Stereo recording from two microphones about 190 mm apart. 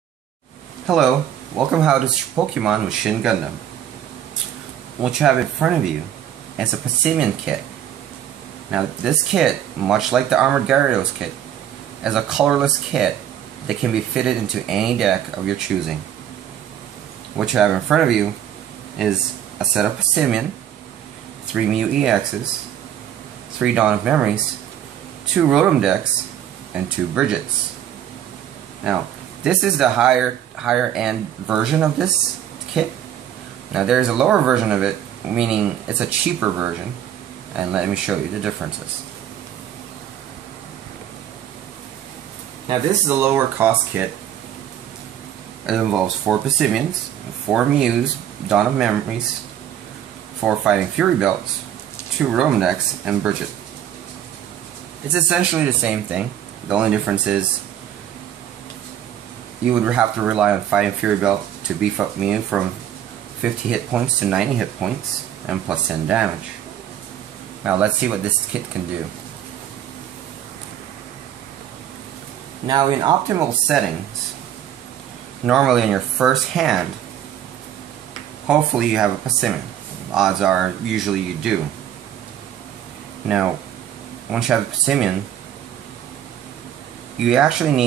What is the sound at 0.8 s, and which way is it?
Speech, centre (ahead or behind).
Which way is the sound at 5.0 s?
5° right (ahead or behind).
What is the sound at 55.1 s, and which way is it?
Speech, 5° right (ahead or behind).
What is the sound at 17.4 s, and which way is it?
Speech, centre (ahead or behind).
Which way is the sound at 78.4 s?
5° right (ahead or behind).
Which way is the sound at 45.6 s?
Centre (ahead or behind).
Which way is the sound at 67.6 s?
5° right (ahead or behind).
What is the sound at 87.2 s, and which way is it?
Speech, 5° right (ahead or behind).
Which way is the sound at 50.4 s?
5° right (ahead or behind).